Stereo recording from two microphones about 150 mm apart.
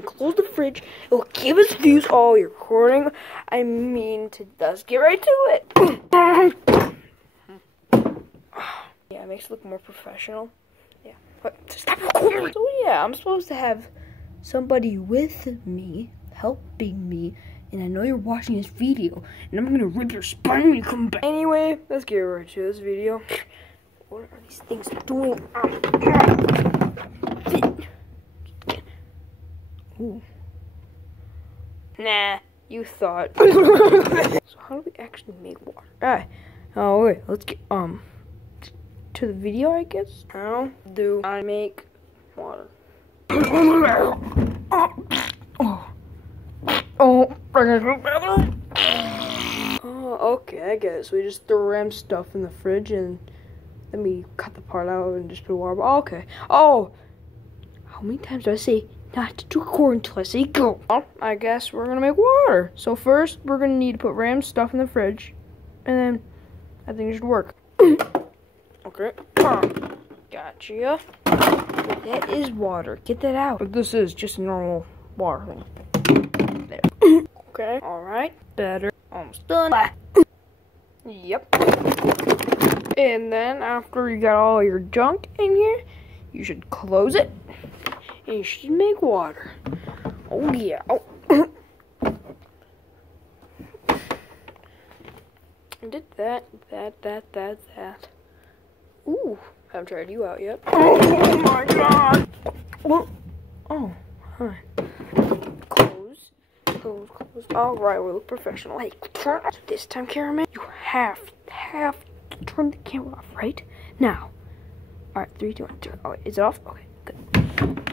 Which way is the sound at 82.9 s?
5° right (ahead or behind).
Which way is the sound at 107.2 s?
20° right (ahead or behind).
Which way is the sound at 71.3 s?
10° right (ahead or behind).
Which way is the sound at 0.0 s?
10° right (ahead or behind).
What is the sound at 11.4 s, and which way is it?
Speech, 15° left (ahead or behind).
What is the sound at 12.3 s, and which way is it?
A woman's voice, centre (ahead or behind).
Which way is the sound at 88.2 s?
10° left (ahead or behind).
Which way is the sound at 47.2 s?
5° left (ahead or behind).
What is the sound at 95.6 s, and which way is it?
Speech, centre (ahead or behind).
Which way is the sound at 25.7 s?
75° right (ahead or behind).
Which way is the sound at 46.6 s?
5° left (ahead or behind).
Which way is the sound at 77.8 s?
Centre (ahead or behind).